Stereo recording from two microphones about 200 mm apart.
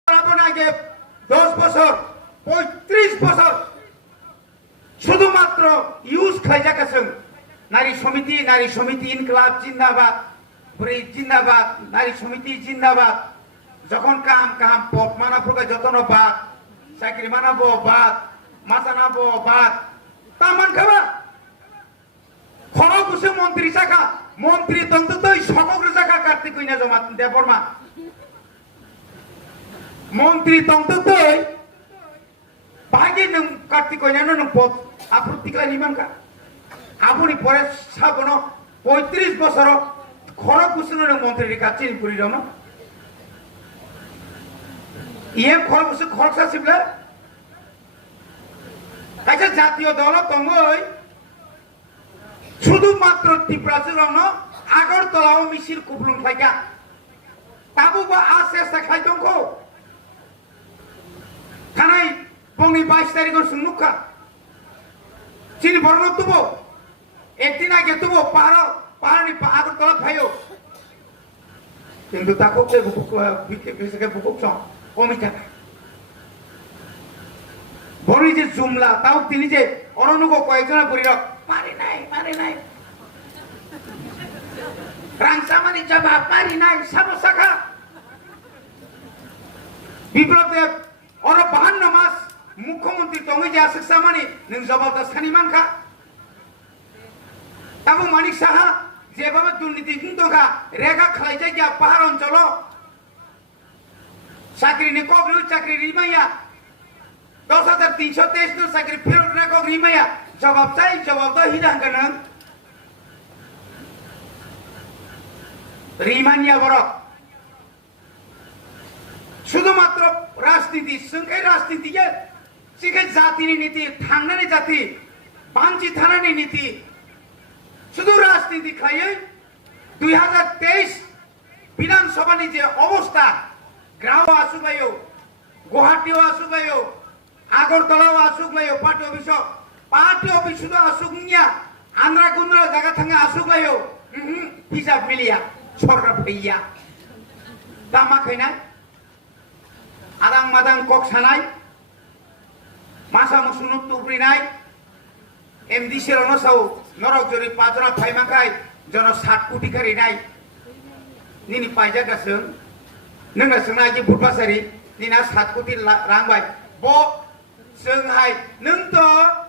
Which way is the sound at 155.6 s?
60° left (ahead or behind).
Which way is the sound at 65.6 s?
60° left (ahead or behind).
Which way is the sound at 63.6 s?
55° left (ahead or behind).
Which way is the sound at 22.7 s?
60° left (ahead or behind).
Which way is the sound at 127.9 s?
60° left (ahead or behind).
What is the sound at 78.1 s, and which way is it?
A man's voice, 60° left (ahead or behind).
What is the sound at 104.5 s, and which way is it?
A man's voice, 60° left (ahead or behind).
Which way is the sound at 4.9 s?
60° left (ahead or behind).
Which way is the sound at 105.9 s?
60° left (ahead or behind).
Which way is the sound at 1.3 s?
60° left (ahead or behind).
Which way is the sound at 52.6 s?
60° left (ahead or behind).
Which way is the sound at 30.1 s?
60° left (ahead or behind).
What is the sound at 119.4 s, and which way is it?
A man's voice, 60° left (ahead or behind).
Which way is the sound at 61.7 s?
60° left (ahead or behind).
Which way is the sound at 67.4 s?
60° left (ahead or behind).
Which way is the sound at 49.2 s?
55° left (ahead or behind).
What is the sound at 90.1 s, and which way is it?
A man's voice, 55° left (ahead or behind).